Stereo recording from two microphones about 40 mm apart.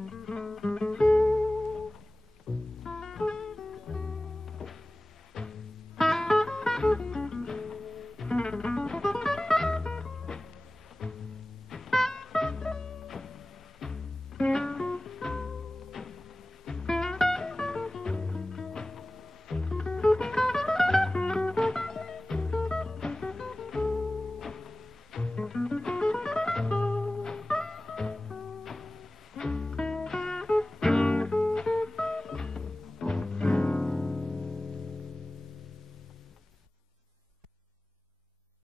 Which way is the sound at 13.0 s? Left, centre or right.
Centre.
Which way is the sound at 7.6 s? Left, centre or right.
Centre.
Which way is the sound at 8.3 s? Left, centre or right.
Left.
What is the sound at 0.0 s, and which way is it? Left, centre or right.
Music, centre.